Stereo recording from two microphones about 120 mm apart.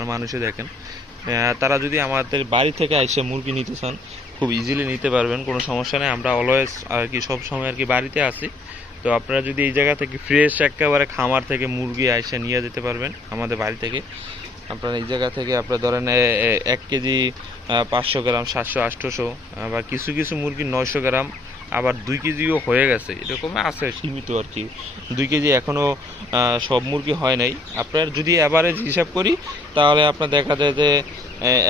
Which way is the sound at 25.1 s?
25° right (ahead or behind).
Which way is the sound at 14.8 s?
35° right (ahead or behind).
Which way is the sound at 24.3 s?
70° right (ahead or behind).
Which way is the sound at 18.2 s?
30° right (ahead or behind).